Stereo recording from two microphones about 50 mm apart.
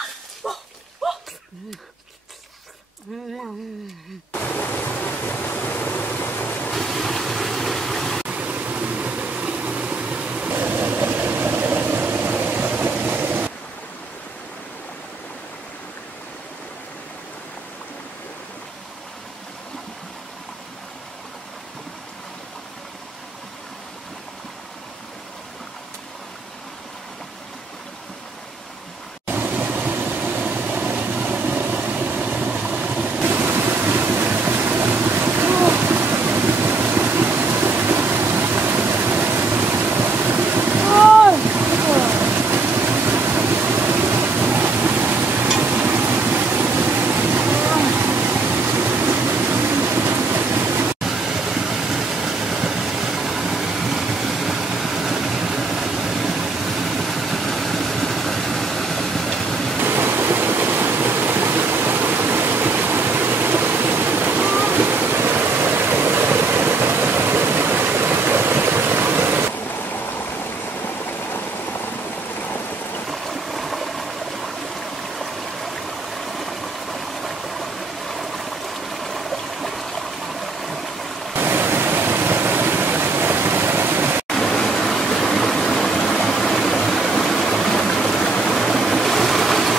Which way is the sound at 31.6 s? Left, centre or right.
Right.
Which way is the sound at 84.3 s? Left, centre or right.
Centre.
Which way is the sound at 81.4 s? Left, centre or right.
Right.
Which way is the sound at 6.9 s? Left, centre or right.
Centre.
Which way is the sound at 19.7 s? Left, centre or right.
Centre.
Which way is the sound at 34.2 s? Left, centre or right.
Right.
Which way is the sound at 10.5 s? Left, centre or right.
Right.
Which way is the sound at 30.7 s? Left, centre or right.
Right.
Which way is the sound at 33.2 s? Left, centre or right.
Right.